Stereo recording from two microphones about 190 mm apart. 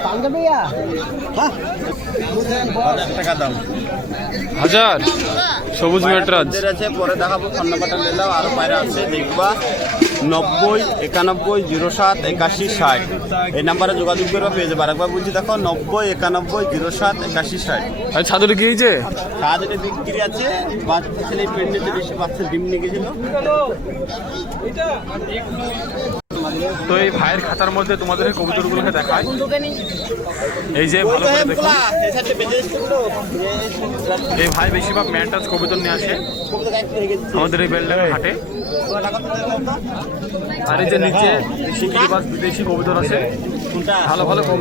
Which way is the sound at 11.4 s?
30° left (ahead or behind).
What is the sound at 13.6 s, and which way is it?
A man's voice, 5° left (ahead or behind).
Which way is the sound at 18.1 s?
25° left (ahead or behind).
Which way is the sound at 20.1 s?
35° right (ahead or behind).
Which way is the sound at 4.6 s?
Centre (ahead or behind).